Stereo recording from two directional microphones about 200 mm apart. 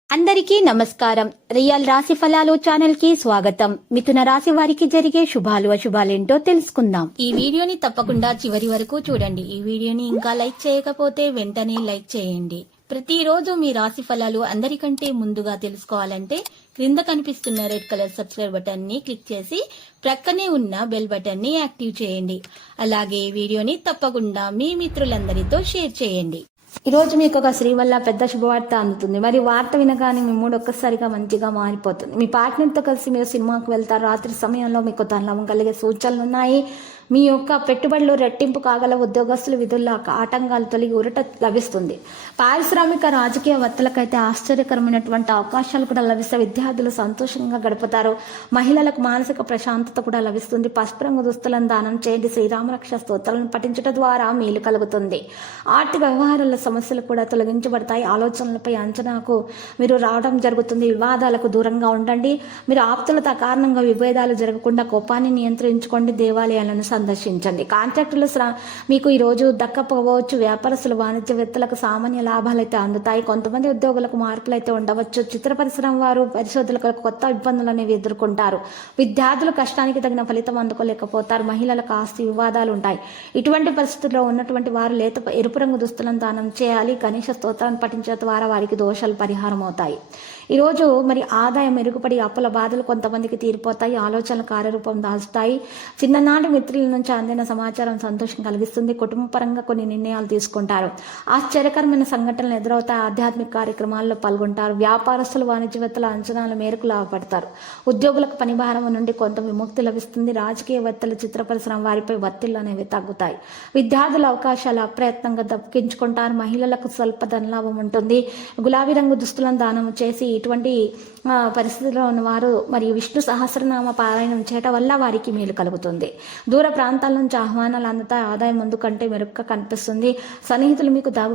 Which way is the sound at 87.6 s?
45° right (ahead or behind).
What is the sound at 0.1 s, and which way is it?
A woman's voice, centre (ahead or behind).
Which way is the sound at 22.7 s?
25° right (ahead or behind).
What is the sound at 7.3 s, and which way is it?
Speech, 20° right (ahead or behind).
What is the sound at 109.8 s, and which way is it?
A woman's voice, 45° right (ahead or behind).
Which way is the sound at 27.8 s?
45° right (ahead or behind).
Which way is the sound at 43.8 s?
45° right (ahead or behind).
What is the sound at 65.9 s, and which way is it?
A woman's voice, 45° right (ahead or behind).